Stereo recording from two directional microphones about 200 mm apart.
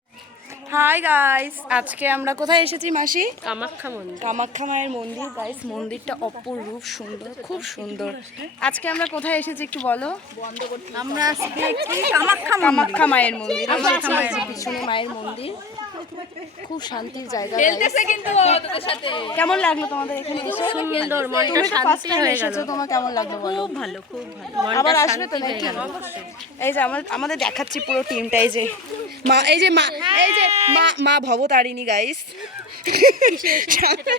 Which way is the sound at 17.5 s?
40° left (ahead or behind).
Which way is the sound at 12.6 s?
5° left (ahead or behind).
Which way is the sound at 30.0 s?
30° right (ahead or behind).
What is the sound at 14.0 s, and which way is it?
A woman's voice, 10° right (ahead or behind).